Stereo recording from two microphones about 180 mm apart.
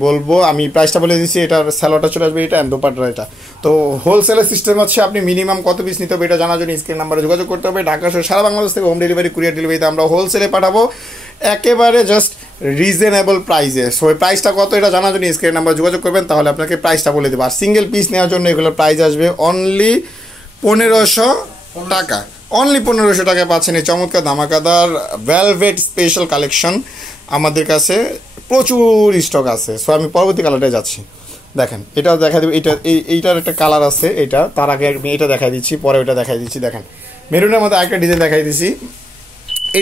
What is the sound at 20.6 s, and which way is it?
A man's voice, centre (ahead or behind).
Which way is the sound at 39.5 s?
Centre (ahead or behind).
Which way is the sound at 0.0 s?
5° left (ahead or behind).